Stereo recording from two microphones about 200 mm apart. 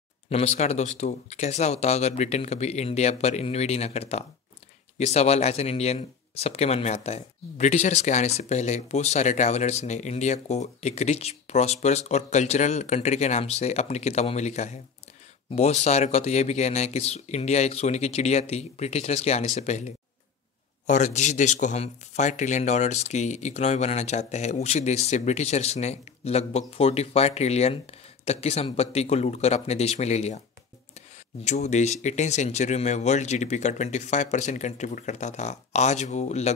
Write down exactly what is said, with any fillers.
नमस्कार दोस्तों, कैसा होता अगर ब्रिटेन कभी इंडिया पर इन्वेड ही ना करता? ये सवाल एज एन इंडियन सबके मन में आता है। ब्रिटिशर्स के आने से पहले बहुत सारे ट्रैवलर्स ने इंडिया को एक रिच, प्रॉस्परस और कल्चरल कंट्री के नाम से अपनी किताबों में लिखा है। बहुत सारे का तो यह भी कहना है कि इंडिया एक सोने की चिड़िया थी ब्रिटिशर्स के आने से पहले, और जिस देश को हम फाइव ट्रिलियन डॉलर्स की इकोनॉमी बनाना चाहते हैं, उसी देश से ब्रिटिशर्स ने लगभग पैंतालीस ट्रिलियन तक की संपत्ति को लूटकर अपने देश में ले लिया। जो देश एटीन सेंचुरी में वर्ल्ड जीडीपी का पच्चीस परसेंट कंट्रीब्यूट करता था, आज वो लग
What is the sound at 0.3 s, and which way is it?
Speech, 30° left (ahead or behind).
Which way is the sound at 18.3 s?
35° left (ahead or behind).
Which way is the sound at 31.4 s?
35° left (ahead or behind).